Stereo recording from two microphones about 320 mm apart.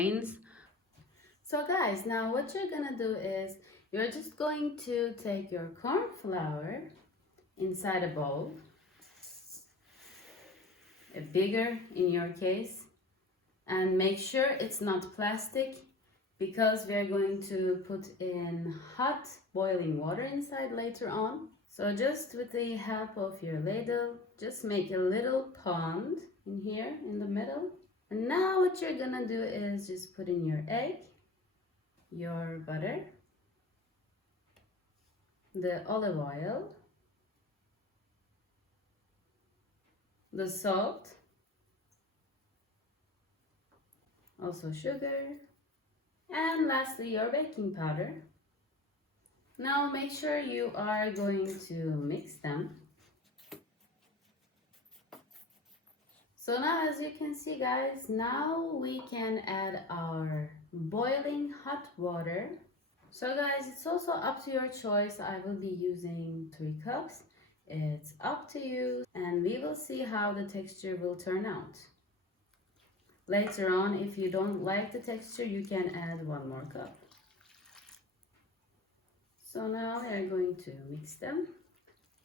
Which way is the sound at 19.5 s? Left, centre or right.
Centre.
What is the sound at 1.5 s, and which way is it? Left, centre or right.
Speech, centre.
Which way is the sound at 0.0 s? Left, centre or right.
Centre.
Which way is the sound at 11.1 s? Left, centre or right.
Centre.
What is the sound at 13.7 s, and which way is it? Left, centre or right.
Speech, centre.